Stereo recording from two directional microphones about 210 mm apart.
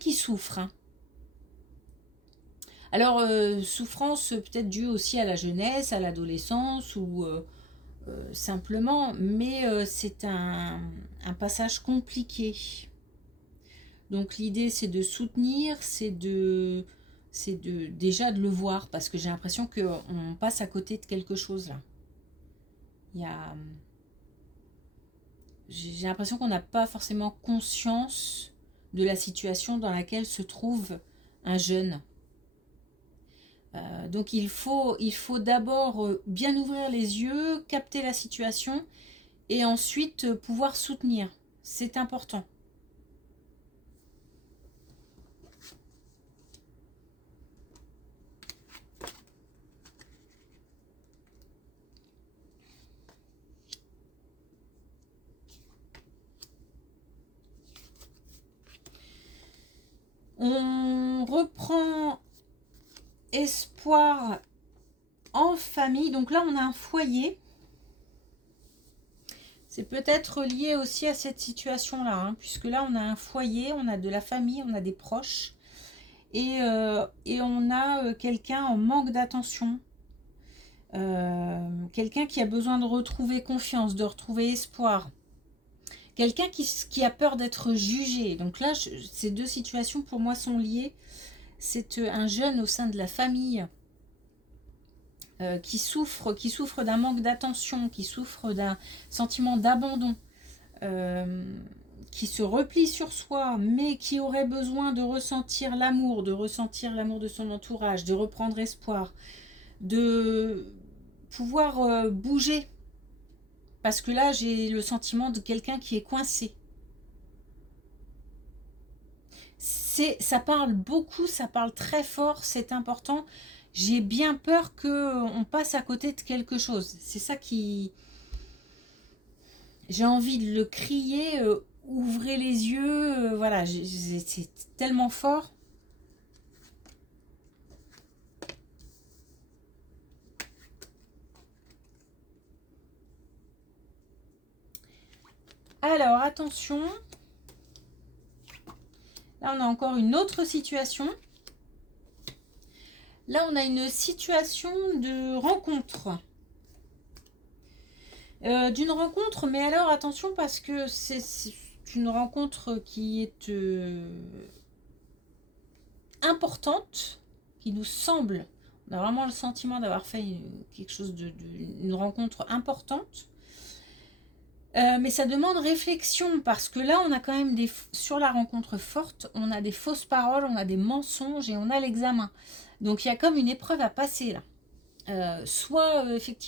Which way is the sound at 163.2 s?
30° right (ahead or behind).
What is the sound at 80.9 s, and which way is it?
Speech, 30° right (ahead or behind).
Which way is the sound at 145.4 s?
Centre (ahead or behind).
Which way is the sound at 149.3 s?
30° right (ahead or behind).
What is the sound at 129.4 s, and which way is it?
Speech, 35° right (ahead or behind).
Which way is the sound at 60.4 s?
30° right (ahead or behind).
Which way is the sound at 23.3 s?
30° right (ahead or behind).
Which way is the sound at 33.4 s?
30° right (ahead or behind).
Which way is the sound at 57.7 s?
5° right (ahead or behind).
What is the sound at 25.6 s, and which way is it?
Speech, 30° right (ahead or behind).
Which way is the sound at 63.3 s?
30° right (ahead or behind).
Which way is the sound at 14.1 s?
30° right (ahead or behind).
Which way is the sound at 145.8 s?
20° right (ahead or behind).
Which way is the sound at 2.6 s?
30° right (ahead or behind).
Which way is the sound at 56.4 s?
10° right (ahead or behind).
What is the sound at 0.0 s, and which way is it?
Speech, 30° right (ahead or behind).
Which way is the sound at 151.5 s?
5° right (ahead or behind).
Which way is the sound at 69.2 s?
30° right (ahead or behind).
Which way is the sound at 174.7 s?
30° right (ahead or behind).